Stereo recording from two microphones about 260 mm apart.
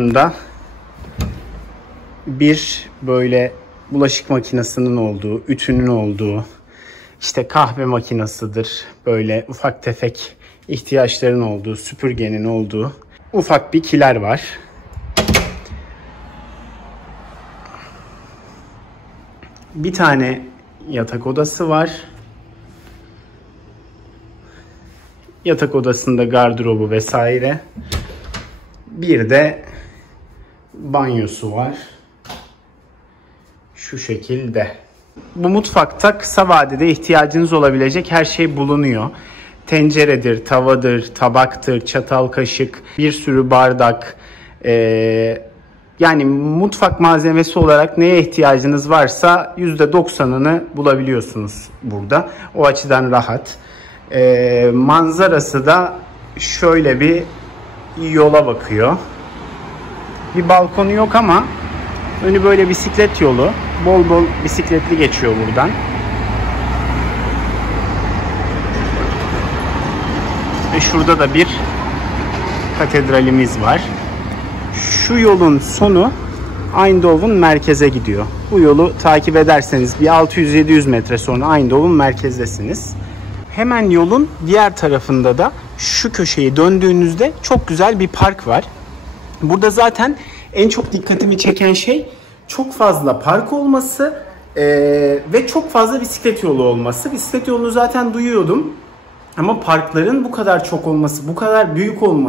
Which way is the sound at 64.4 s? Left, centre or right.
Centre.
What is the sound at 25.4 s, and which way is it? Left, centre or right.
A man's voice, centre.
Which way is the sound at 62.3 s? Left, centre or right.
Centre.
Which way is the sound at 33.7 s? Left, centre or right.
Centre.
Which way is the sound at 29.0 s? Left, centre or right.
Centre.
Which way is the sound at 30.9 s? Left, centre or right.
Centre.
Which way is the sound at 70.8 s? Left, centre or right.
Centre.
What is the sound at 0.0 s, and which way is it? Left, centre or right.
A man's voice, centre.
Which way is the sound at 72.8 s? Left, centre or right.
Centre.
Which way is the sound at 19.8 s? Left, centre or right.
Centre.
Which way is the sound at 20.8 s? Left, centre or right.
Centre.